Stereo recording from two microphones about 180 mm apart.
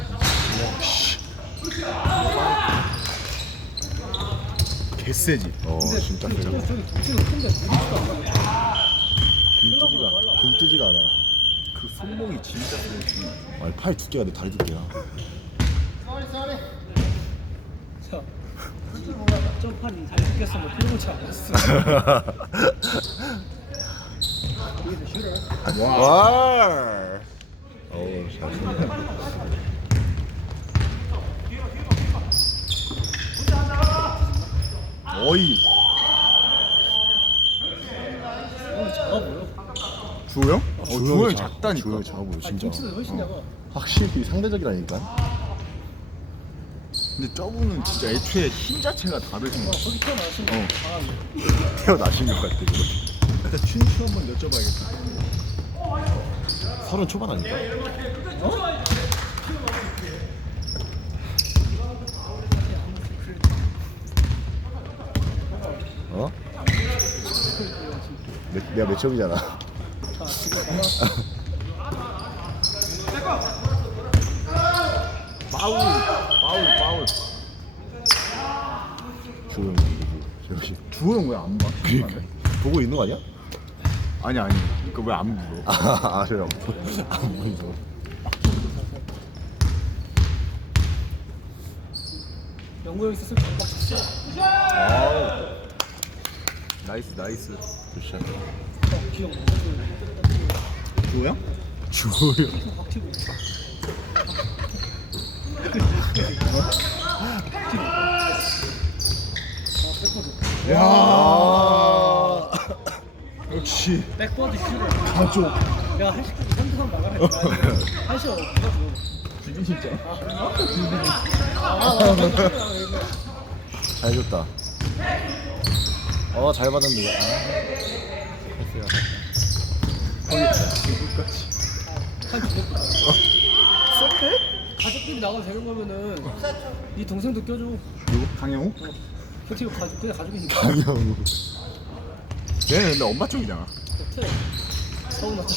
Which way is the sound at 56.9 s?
35° left (ahead or behind).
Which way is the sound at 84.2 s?
10° left (ahead or behind).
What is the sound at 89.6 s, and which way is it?
Trickle, centre (ahead or behind).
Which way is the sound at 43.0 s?
30° left (ahead or behind).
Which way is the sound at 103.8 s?
15° right (ahead or behind).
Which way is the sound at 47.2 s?
10° left (ahead or behind).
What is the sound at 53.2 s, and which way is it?
Basketball bounce, 15° right (ahead or behind).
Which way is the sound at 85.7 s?
25° right (ahead or behind).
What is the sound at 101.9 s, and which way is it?
Speech, 20° left (ahead or behind).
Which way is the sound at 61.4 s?
40° right (ahead or behind).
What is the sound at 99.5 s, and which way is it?
Speech, 5° left (ahead or behind).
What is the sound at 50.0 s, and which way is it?
Speech, 25° left (ahead or behind).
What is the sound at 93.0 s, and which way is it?
Speech, 35° left (ahead or behind).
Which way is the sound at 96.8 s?
15° left (ahead or behind).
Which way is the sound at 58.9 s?
35° right (ahead or behind).